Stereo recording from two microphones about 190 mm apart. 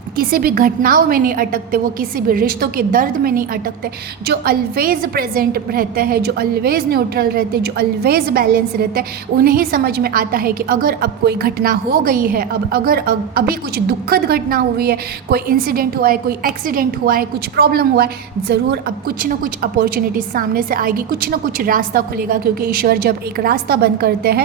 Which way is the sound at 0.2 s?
50° right (ahead or behind).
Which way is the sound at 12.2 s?
50° right (ahead or behind).